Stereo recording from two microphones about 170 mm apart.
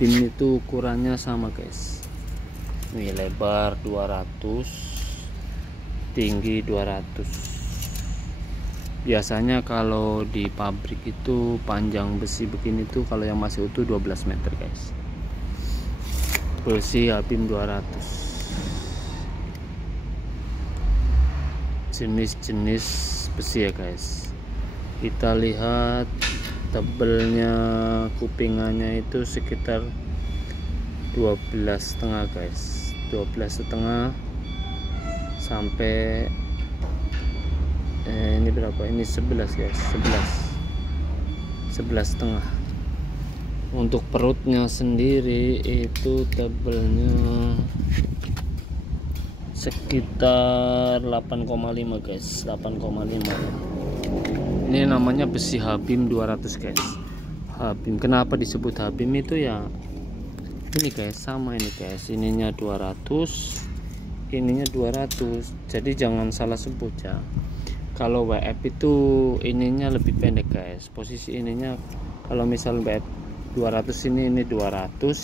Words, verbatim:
Pin itu ukurannya sama guys, ini lebar dua ratus, tinggi dua ratus. Biasanya kalau di pabrik itu panjang besi begini tuh kalau yang masih utuh dua belas meter guys. Besi Alpin dua ratus. Jenis-jenis besi ya guys. Kita lihat tebelnya kupingannya itu sekitar dua belas setengah guys, dua belas setengah sampai eh, ini berapa, ini sebelas guys, sebelas sebelas setengah. Untuk perutnya sendiri itu tebelnya sekitar delapan koma lima guys, delapan koma lima. Ini namanya besi Habim dua ratus guys. Habim, kenapa disebut Habim itu ya ini guys, sama ini guys, ininya dua ratus, ininya dua ratus. Jadi jangan salah sebut ya. Kalau W F itu ininya lebih pendek guys, posisi ininya kalau misal W F dua ratus ini ini dua ratus,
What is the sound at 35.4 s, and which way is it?
Speech, 20° left (ahead or behind).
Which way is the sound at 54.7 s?
5° right (ahead or behind).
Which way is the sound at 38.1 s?
15° left (ahead or behind).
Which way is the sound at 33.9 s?
15° left (ahead or behind).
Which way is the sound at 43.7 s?
40° left (ahead or behind).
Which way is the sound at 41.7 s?
20° left (ahead or behind).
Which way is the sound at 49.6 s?
30° left (ahead or behind).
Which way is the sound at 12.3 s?
15° left (ahead or behind).